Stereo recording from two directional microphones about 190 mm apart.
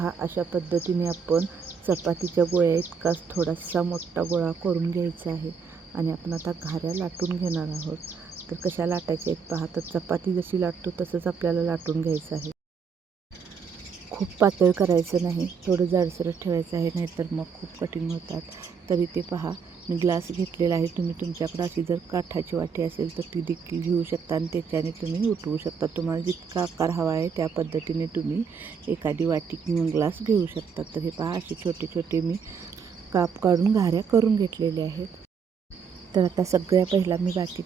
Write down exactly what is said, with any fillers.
हा अशा पद्धतीने आपण चपातीच्या गोळ्या इतकाच थोडासा मोठा गोळा करून घ्यायचा आहे आणि आपण आता घाऱ्या लाटून घेणार आहोत. तर कशा लाटायच्या आहेत पहा. तर चपाती जशी लाटतो तसंच आपल्याला लाटून घ्यायचं आहे. खूप पातळ करायचं नाही, थोडं जाडसरच ठेवायचं आहे, नाहीतर मग खूप कठीण होतात. तर इथे पहा मी ग्लास घेतलेला आहे. तुम्ही तुमच्याकडे अशी जर काठाची वाटी असेल तर ती देखील घेऊ शकता आणि त्याच्याने तुम्ही उठवू शकता. तुम्हाला जितका आकार हवा आहे त्या पद्धतीने तुम्ही एखादी वाटी किंवा ग्लास घेऊ शकता. तर हे पहा असे छोटे छोटे मी काप काढून घाऱ्या करून घेतलेले आहेत. तर आता सगळ्या पहिला मी बाकी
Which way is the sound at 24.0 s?
15° right (ahead or behind).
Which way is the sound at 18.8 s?
15° right (ahead or behind).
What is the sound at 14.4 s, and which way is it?
Speech, 15° right (ahead or behind).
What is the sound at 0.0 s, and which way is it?
Speech, 10° right (ahead or behind).